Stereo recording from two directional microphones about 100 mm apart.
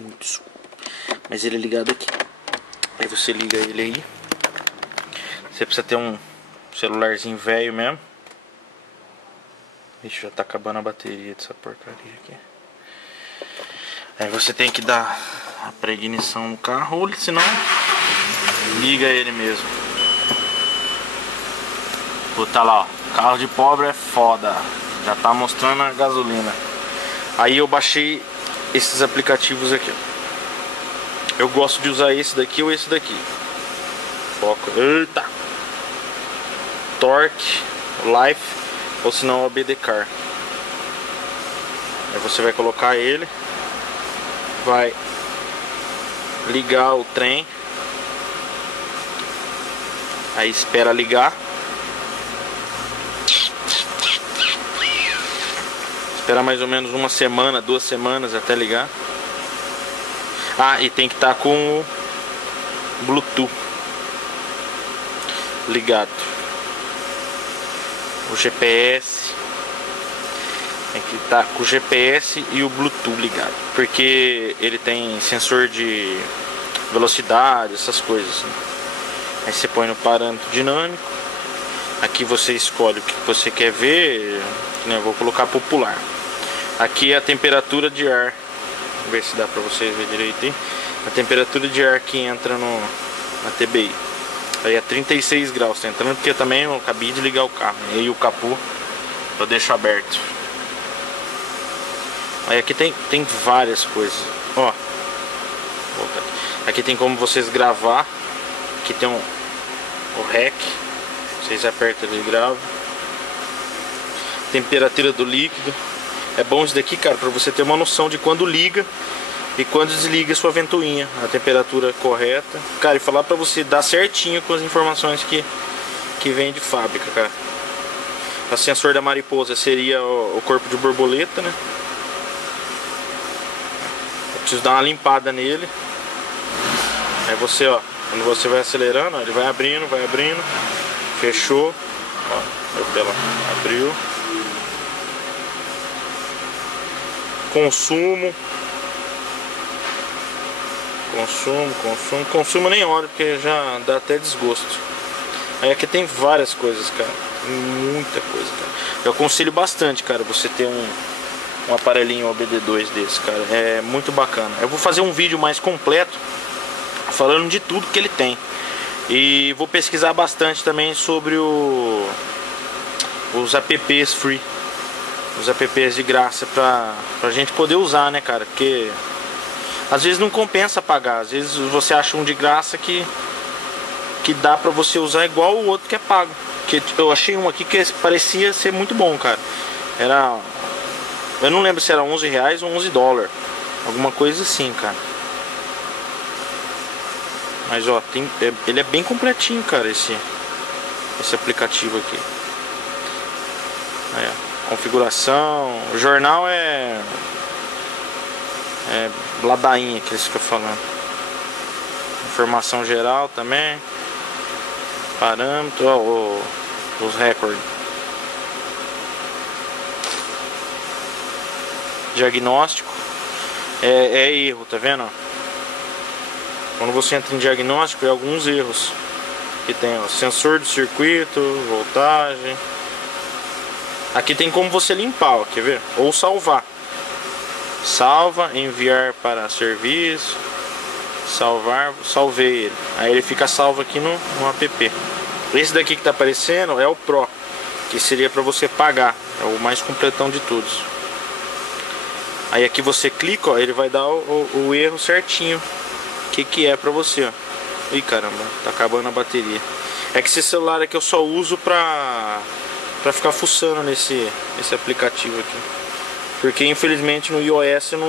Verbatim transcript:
muito som. Mas ele é ligado aqui. Aí você liga ele aí. Você precisa ter um celularzinho velho mesmo. Ixi, já tá acabando a bateria dessa porcaria aqui. Aí você tem que dar a pré-ignição no carro, ou senão liga ele mesmo. Puta lá, ó, carro de pobre é foda. Já tá mostrando a gasolina. Aí eu baixei esses aplicativos aqui, ó. Eu gosto de usar esse daqui ou esse daqui. Foco, eita, Torque, Life, ou senão o A B D Car. Aí você vai colocar ele, vai ligar o trem, aí espera ligar, espera mais ou menos uma semana, duas semanas até ligar. Ah, e tem que estar com o Bluetooth ligado, o G P S tem que estar com o G P S e o Bluetooth ligado, porque ele tem sensor de velocidade, essas coisas, né? Aí você põe no parâmetro dinâmico. Aqui você escolhe o que você quer ver, né? Eu vou colocar popular. Aqui é a temperatura de ar. Vamos ver se dá pra vocês ver direito aí. A temperatura de ar que entra no, na T B I. Aí é trinta e seis graus, tá entrando, porque também eu acabei de ligar o carro. E o capô eu deixo aberto. Aí aqui tem, tem várias coisas. Ó, aqui tem como vocês gravar. Aqui tem um, o rec. Vocês apertam e gravam. Temperatura do líquido. É bom isso daqui, cara, pra você ter uma noção de quando liga e quando desliga a sua ventoinha, a temperatura correta. Cara, e falar pra você dar certinho com as informações que, que vem de fábrica, cara. O sensor da mariposa seria o, o corpo de borboleta, né? Eu preciso dar uma limpada nele. Aí você, ó, quando você vai acelerando, ó, ele vai abrindo, vai abrindo. Fechou. Ó, ela abriu. Consumo. Consumo, consumo. Consumo nem olho, porque já dá até desgosto. Aí aqui tem várias coisas, cara. Muita coisa, cara. Eu aconselho bastante, cara, você ter um, um aparelhinho O B D dois desse, cara. É muito bacana. Eu vou fazer um vídeo mais completo falando de tudo que ele tem. E vou pesquisar bastante também sobre o, os apps free. Os apps de graça pra, pra gente poder usar, né, cara? Porque às vezes não compensa pagar. Às vezes você acha um de graça que, que dá pra você usar igual o outro que é pago. Que eu achei um aqui que parecia ser muito bom, cara. Era... Eu não lembro se era onze reais ou onze dólares. Alguma coisa assim, cara. Mas ó, tem, ele é bem completinho, cara, esse, esse aplicativo aqui. Aí, ó. Configuração, o jornal é, é ladainha que eles ficam falando. Informação geral também. Parâmetro, ó, o, os recordes. Diagnóstico. É, é erro, tá vendo? Quando você entra em diagnóstico, é alguns erros. Que tem, ó, sensor do circuito, voltagem. Aqui tem como você limpar, ó, quer ver? Ou salvar. Salva, enviar para serviço. Salvar, salvei ele. Aí ele fica salvo aqui no, no app. Esse daqui que tá aparecendo é o Pro, que seria para você pagar. É o mais completão de todos. Aí aqui você clica, ó, ele vai dar o, o, o erro certinho. O que que é para você, ó. Ih, caramba, tá acabando a bateria. É que esse celular aqui eu só uso pra... pra ficar fuçando nesse esse aplicativo aqui, porque infelizmente no iOS eu não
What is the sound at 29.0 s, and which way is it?
Speech, 20° right (ahead or behind).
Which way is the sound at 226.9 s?
5° right (ahead or behind).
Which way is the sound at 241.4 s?
15° right (ahead or behind).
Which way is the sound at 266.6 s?
5° right (ahead or behind).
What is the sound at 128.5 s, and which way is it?
Speech, 5° right (ahead or behind).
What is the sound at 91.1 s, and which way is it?
Speech, 5° right (ahead or behind).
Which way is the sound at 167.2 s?
10° right (ahead or behind).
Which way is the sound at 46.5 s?
10° right (ahead or behind).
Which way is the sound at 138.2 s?
5° right (ahead or behind).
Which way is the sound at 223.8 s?
15° right (ahead or behind).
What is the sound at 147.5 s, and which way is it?
Speech, 5° right (ahead or behind).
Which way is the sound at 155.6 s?
5° right (ahead or behind).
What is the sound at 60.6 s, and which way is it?
Speech, 15° right (ahead or behind).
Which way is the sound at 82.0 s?
10° right (ahead or behind).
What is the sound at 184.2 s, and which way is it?
A man's voice, 10° right (ahead or behind).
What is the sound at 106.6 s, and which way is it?
Speech, 10° right (ahead or behind).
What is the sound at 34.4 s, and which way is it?
Speech, 5° right (ahead or behind).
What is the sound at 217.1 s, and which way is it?
Speech, 15° right (ahead or behind).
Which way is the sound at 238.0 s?
10° right (ahead or behind).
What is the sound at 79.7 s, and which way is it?
Speech, 15° right (ahead or behind).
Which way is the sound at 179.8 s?
10° right (ahead or behind).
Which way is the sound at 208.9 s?
10° right (ahead or behind).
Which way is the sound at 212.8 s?
15° right (ahead or behind).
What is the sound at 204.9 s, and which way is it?
Speech, 10° right (ahead or behind).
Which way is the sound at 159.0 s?
5° right (ahead or behind).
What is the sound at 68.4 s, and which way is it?
Speech, 15° right (ahead or behind).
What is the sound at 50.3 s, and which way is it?
Speech, 15° right (ahead or behind).